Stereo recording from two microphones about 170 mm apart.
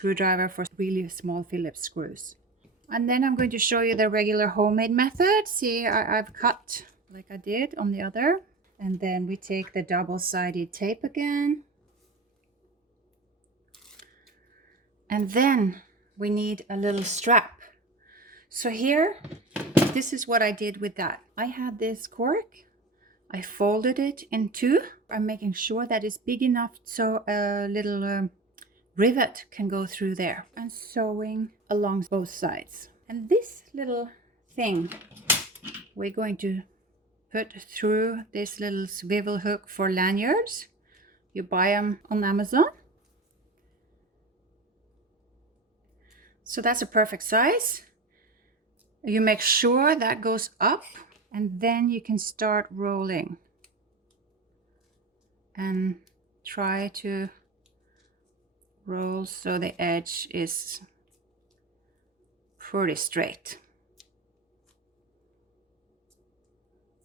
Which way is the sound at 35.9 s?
50° right (ahead or behind).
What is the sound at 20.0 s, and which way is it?
Speech, 50° right (ahead or behind).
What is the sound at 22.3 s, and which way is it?
Speech, 55° right (ahead or behind).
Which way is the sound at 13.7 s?
Centre (ahead or behind).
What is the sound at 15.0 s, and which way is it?
Speech, 55° right (ahead or behind).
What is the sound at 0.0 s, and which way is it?
Speech, 55° right (ahead or behind).